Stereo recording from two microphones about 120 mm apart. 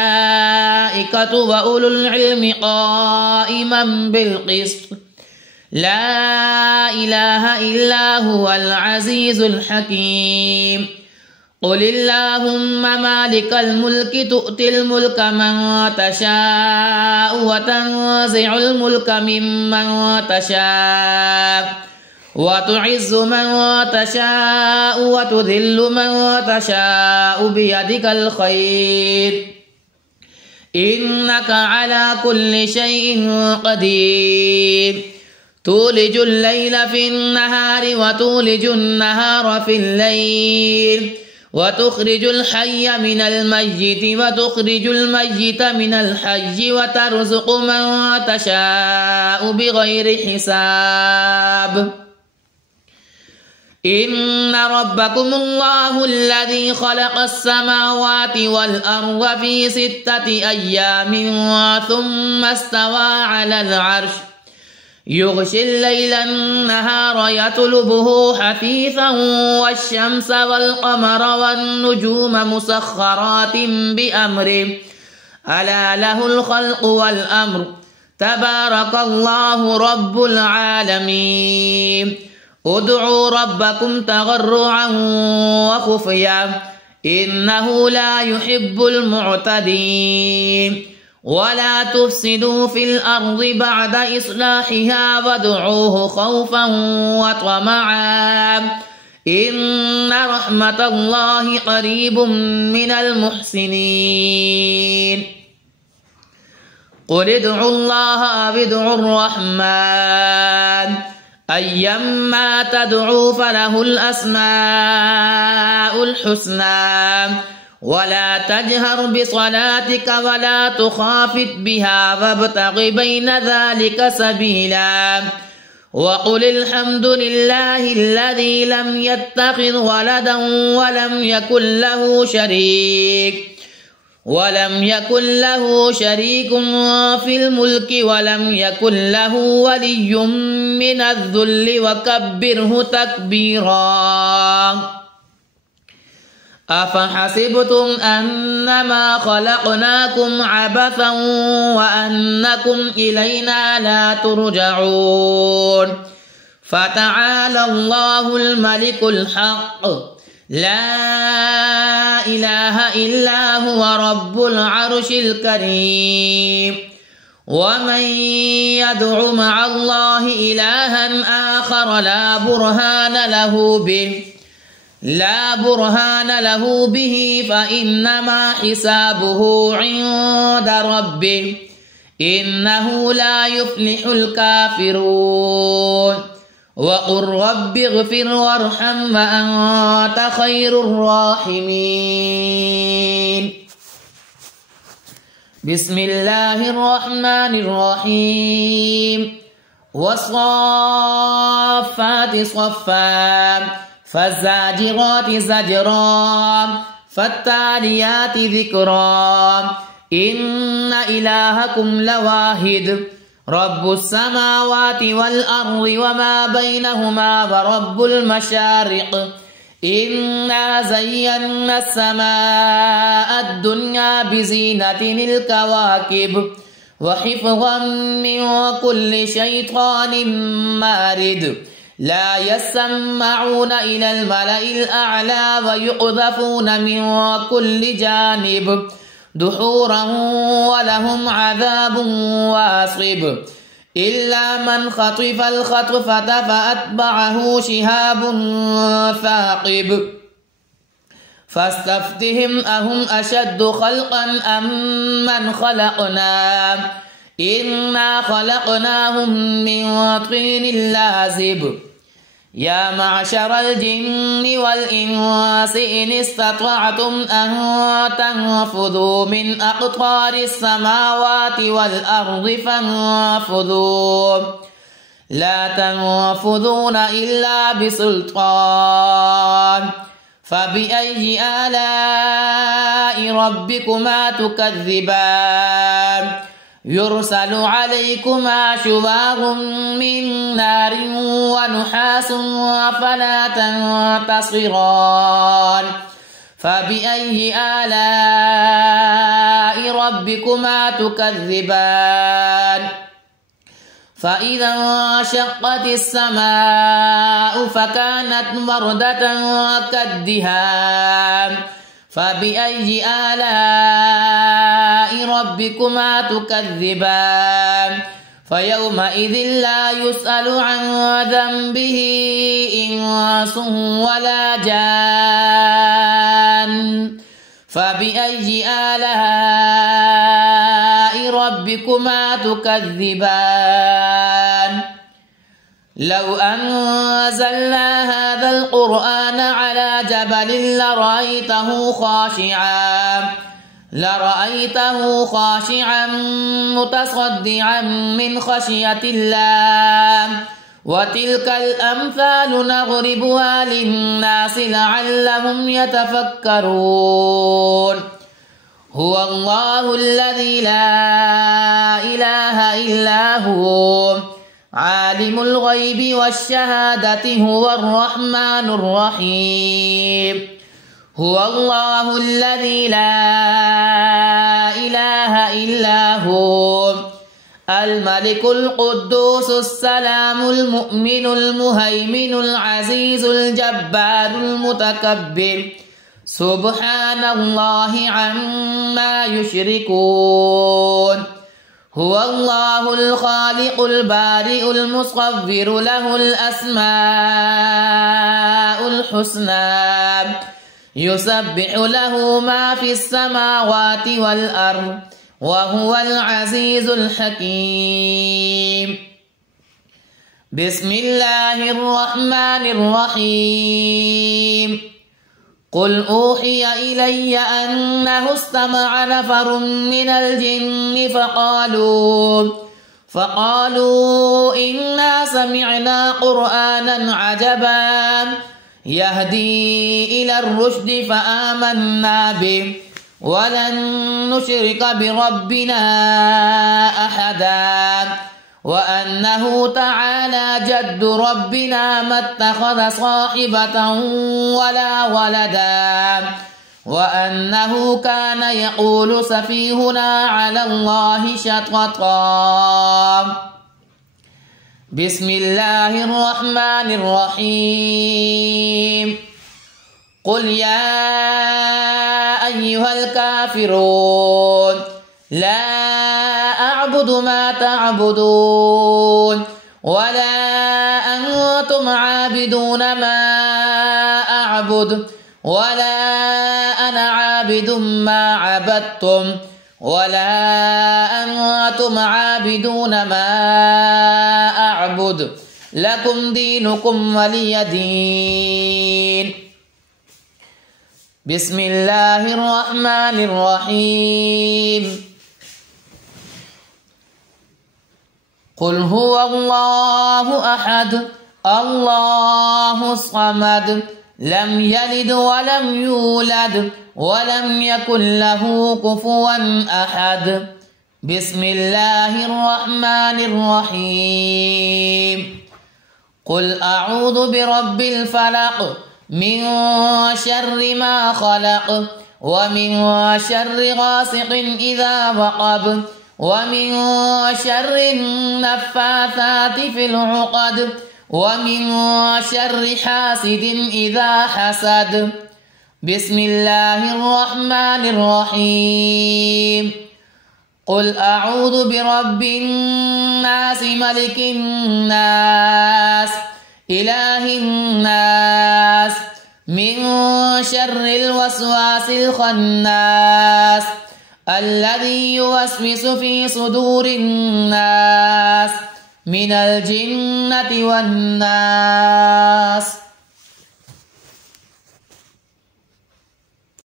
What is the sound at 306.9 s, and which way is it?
Mantra, 25° right (ahead or behind).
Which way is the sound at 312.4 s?
15° right (ahead or behind).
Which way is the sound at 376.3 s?
15° right (ahead or behind).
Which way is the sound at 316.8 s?
15° right (ahead or behind).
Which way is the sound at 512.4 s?
15° right (ahead or behind).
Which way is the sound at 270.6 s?
30° right (ahead or behind).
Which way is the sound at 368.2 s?
30° right (ahead or behind).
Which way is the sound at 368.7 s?
15° right (ahead or behind).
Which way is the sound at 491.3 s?
25° right (ahead or behind).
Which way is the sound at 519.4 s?
15° right (ahead or behind).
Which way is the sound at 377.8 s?
25° right (ahead or behind).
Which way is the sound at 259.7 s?
20° right (ahead or behind).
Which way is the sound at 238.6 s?
30° right (ahead or behind).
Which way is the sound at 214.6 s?
15° right (ahead or behind).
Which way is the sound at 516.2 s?
20° right (ahead or behind).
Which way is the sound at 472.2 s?
25° right (ahead or behind).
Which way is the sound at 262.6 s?
15° right (ahead or behind).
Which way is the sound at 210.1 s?
15° right (ahead or behind).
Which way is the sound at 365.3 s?
20° right (ahead or behind).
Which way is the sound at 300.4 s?
25° right (ahead or behind).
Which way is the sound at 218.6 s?
30° right (ahead or behind).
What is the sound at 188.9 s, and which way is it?
Music, 15° right (ahead or behind).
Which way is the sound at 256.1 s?
30° right (ahead or behind).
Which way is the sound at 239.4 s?
15° right (ahead or behind).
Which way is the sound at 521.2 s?
30° right (ahead or behind).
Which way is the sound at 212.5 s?
15° right (ahead or behind).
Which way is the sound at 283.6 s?
25° right (ahead or behind).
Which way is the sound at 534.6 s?
30° right (ahead or behind).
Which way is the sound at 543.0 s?
20° right (ahead or behind).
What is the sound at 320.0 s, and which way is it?
Music, 15° right (ahead or behind).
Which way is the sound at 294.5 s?
25° right (ahead or behind).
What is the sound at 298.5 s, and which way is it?
Music, 10° right (ahead or behind).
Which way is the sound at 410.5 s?
25° right (ahead or behind).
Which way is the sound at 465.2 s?
20° right (ahead or behind).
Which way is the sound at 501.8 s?
15° right (ahead or behind).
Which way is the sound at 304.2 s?
20° right (ahead or behind).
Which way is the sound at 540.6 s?
20° right (ahead or behind).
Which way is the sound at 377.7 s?
15° right (ahead or behind).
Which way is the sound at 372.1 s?
30° right (ahead or behind).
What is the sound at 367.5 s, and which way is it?
Mantra, 15° right (ahead or behind).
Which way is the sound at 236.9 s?
15° right (ahead or behind).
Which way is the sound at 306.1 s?
30° right (ahead or behind).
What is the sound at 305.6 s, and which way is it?
Music, 15° right (ahead or behind).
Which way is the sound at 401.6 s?
25° right (ahead or behind).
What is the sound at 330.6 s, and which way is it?
Mantra, 25° right (ahead or behind).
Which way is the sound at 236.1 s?
20° right (ahead or behind).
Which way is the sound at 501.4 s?
25° right (ahead or behind).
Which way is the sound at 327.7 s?
20° right (ahead or behind).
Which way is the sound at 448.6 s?
25° right (ahead or behind).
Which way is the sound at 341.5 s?
25° right (ahead or behind).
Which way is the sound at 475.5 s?
25° right (ahead or behind).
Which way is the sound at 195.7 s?
15° right (ahead or behind).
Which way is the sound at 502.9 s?
15° right (ahead or behind).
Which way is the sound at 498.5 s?
30° right (ahead or behind).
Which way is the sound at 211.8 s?
30° right (ahead or behind).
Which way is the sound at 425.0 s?
25° right (ahead or behind).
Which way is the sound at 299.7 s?
15° right (ahead or behind).